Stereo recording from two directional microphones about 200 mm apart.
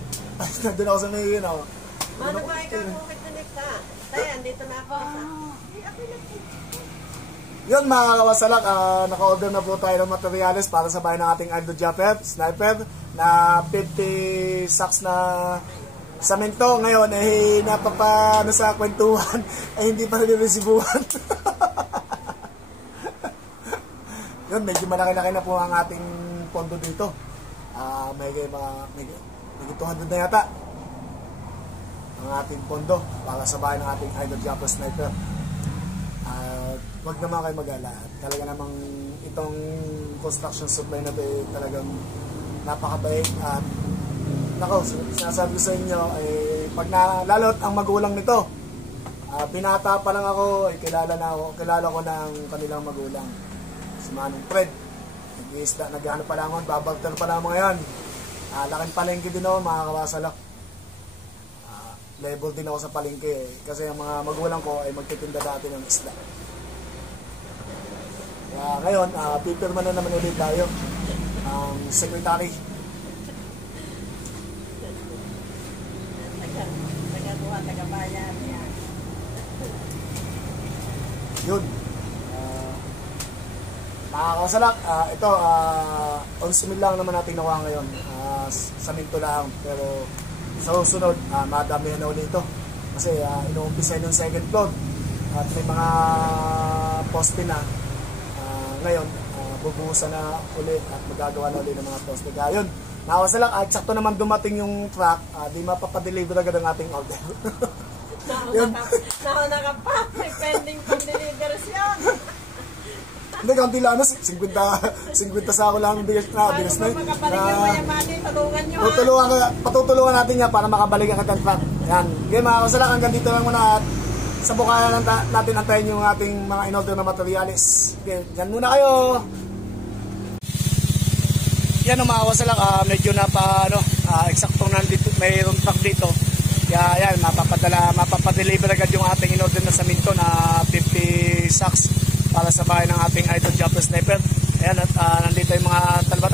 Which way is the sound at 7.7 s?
15° left (ahead or behind).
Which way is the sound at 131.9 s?
Centre (ahead or behind).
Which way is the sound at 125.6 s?
15° left (ahead or behind).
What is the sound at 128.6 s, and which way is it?
A man's voice, 10° left (ahead or behind).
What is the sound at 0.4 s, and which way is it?
Speech, 20° left (ahead or behind).